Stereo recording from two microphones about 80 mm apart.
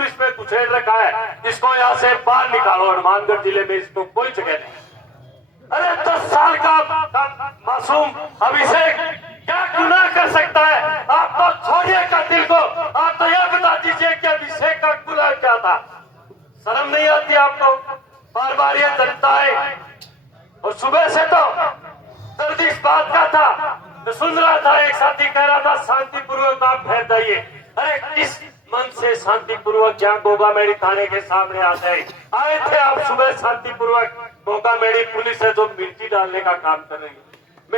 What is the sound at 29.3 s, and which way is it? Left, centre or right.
A man's voice, left.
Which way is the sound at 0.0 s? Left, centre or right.
Left.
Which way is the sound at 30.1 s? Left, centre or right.
Left.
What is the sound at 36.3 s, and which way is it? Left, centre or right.
A man's voice, left.